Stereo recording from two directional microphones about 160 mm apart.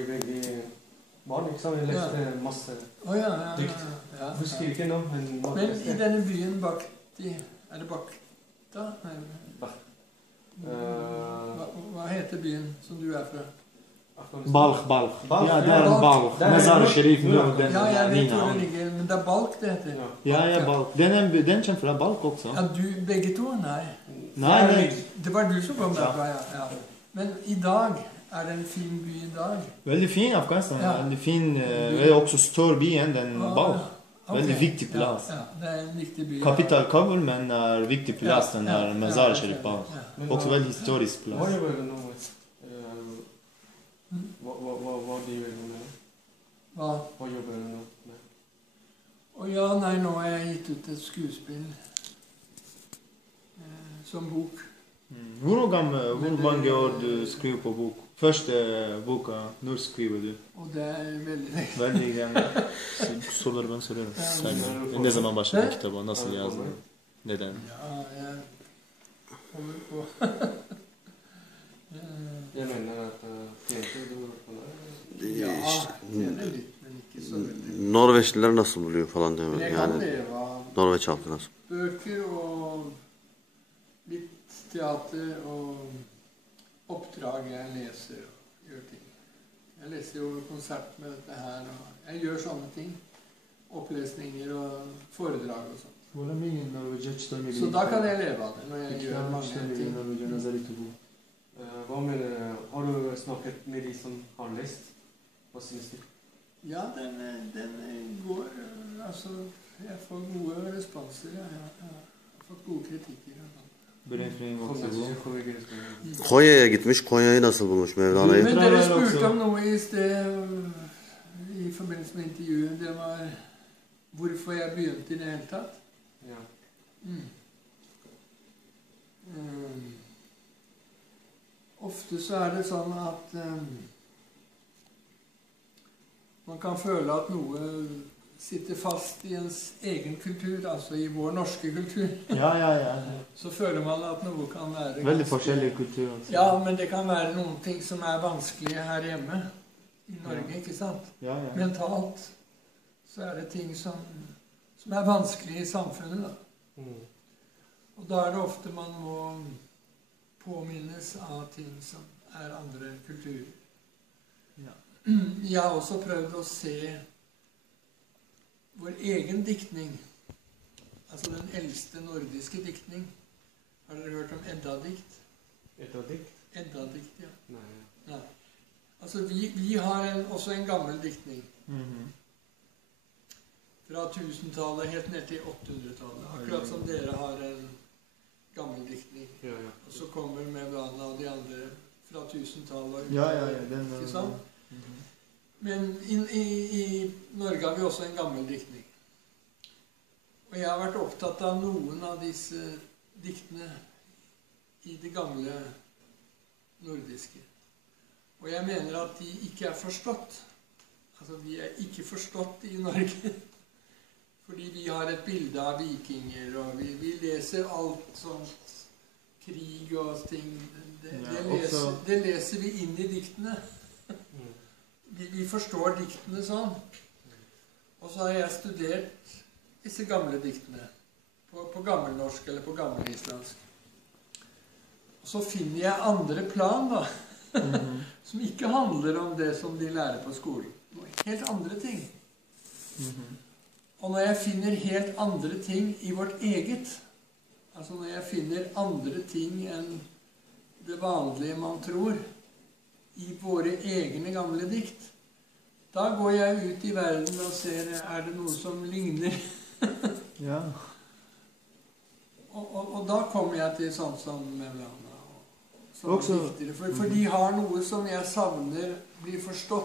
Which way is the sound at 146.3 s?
Centre (ahead or behind).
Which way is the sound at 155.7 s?
5° right (ahead or behind).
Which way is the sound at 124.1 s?
Centre (ahead or behind).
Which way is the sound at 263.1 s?
Centre (ahead or behind).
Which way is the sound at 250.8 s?
5° right (ahead or behind).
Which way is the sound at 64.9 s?
35° left (ahead or behind).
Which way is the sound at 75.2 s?
Centre (ahead or behind).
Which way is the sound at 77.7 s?
Centre (ahead or behind).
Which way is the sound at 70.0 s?
Centre (ahead or behind).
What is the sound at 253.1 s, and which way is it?
A man's voice, centre (ahead or behind).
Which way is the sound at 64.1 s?
20° left (ahead or behind).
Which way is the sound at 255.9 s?
Centre (ahead or behind).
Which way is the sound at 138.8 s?
Centre (ahead or behind).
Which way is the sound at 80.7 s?
10° left (ahead or behind).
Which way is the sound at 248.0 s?
5° right (ahead or behind).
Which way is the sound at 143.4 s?
5° left (ahead or behind).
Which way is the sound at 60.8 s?
5° right (ahead or behind).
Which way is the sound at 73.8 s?
15° left (ahead or behind).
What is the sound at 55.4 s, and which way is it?
A man's voice, 30° left (ahead or behind).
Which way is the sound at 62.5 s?
5° left (ahead or behind).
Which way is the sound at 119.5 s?
Centre (ahead or behind).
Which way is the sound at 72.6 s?
35° left (ahead or behind).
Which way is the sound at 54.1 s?
5° right (ahead or behind).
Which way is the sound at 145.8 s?
20° right (ahead or behind).